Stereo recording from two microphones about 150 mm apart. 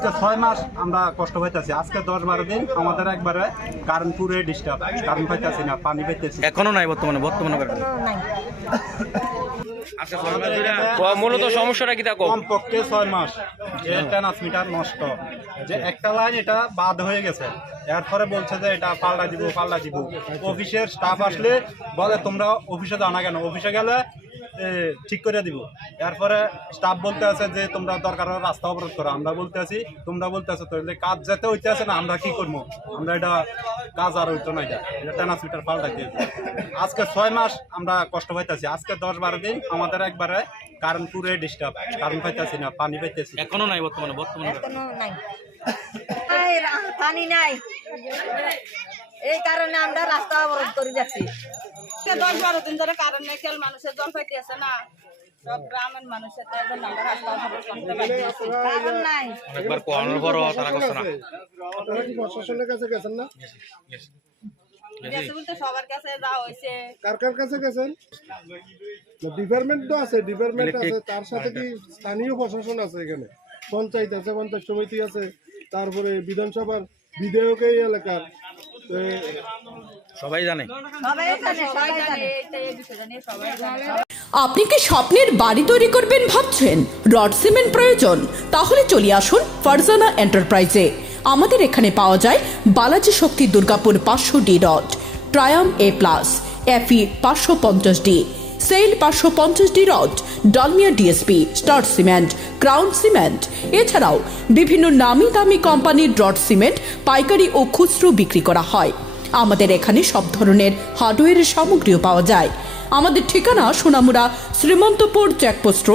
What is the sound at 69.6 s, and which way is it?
A man's voice, 70° right (ahead or behind).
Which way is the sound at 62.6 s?
80° right.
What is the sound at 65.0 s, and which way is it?
Speech, 50° left (ahead or behind).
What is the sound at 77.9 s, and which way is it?
Speech, 65° right (ahead or behind).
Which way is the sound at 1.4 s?
20° right (ahead or behind).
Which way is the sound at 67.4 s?
80° right.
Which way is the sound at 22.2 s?
5° left (ahead or behind).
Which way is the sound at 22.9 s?
35° left (ahead or behind).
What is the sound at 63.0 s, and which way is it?
Speech, 65° right (ahead or behind).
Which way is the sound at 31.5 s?
5° left (ahead or behind).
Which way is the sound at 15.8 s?
40° left (ahead or behind).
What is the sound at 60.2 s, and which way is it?
Speech, 55° left (ahead or behind).